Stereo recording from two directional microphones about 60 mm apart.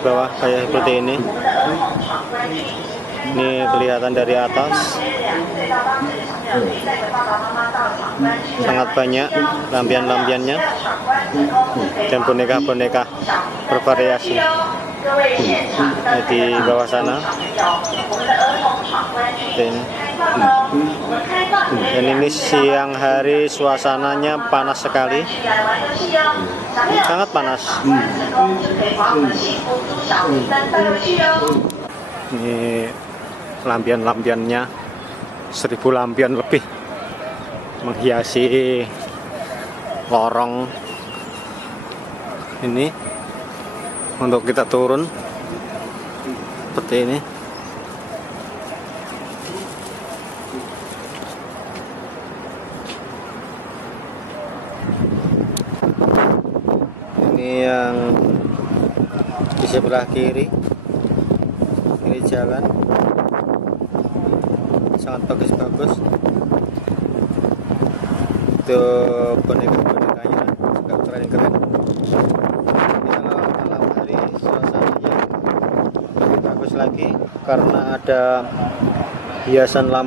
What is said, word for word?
Bawah kayak seperti ini. Ini kelihatan dari atas. Sangat banyak lampion-lampionnya dan boneka-boneka bervariasi. Di bawah sana. Dan, dan ini siang hari suasananya panas sekali. Sangat panas. Ini lampion-lampionnya, seribu lampion lebih menghiasi lorong ini untuk kita turun seperti ini. Ini yang di sebelah kiri, ini jalan sangat bagus-bagus. Itu boneka-bonekanya juga keren-keren. Di tengah malam hari suasananya lebih bagus lagi karena ada hiasan lampu.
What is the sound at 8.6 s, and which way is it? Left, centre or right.
Speech, centre.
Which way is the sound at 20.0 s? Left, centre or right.
Left.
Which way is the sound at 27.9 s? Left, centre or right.
Left.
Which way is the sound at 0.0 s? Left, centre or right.
Centre.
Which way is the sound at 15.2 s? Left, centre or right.
Centre.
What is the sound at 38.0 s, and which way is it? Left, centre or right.
Speech, centre.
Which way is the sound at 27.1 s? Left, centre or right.
Centre.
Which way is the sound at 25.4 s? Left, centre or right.
Left.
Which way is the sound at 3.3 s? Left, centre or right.
Centre.